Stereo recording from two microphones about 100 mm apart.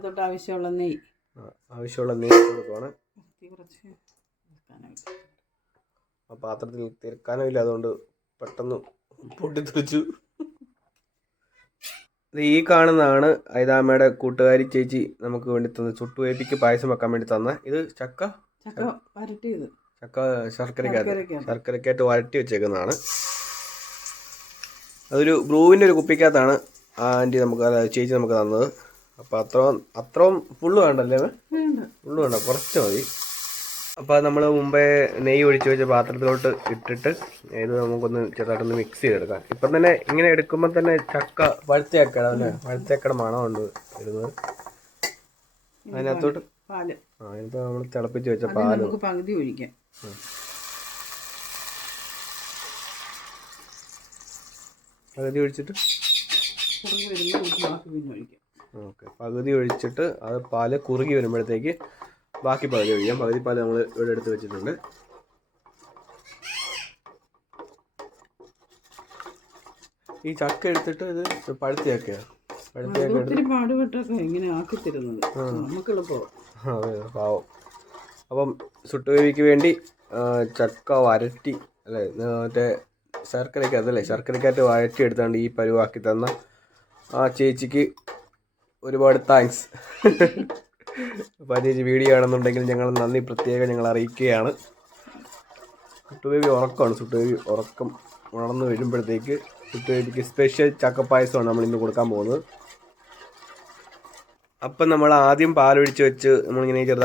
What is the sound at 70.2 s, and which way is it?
Speech, 20° left (ahead or behind).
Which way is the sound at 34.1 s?
10° right (ahead or behind).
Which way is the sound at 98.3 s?
15° left (ahead or behind).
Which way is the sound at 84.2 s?
10° left (ahead or behind).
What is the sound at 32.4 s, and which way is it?
Speech, 5° left (ahead or behind).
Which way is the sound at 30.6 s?
35° left (ahead or behind).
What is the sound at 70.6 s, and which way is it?
Speech, 30° left (ahead or behind).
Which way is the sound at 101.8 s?
10° left (ahead or behind).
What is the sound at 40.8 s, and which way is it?
Speech, 10° right (ahead or behind).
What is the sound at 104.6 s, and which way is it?
Speech, 5° left (ahead or behind).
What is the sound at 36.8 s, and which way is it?
Speech, 15° right (ahead or behind).